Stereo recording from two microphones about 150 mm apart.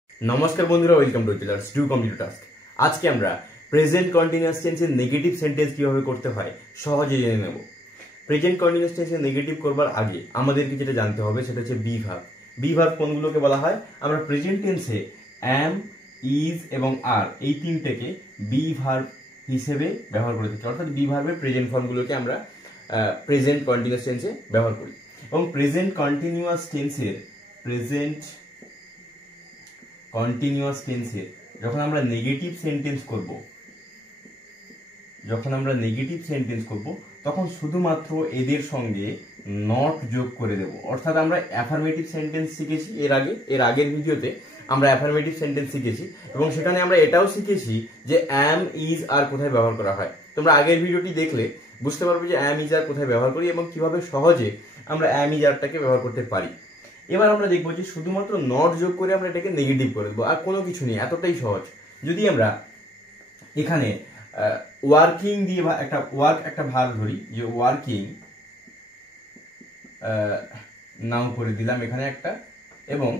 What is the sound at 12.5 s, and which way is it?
Speech, 15° left (ahead or behind).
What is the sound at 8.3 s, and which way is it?
Speech, 20° left (ahead or behind).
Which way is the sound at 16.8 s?
20° left (ahead or behind).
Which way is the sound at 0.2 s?
20° left (ahead or behind).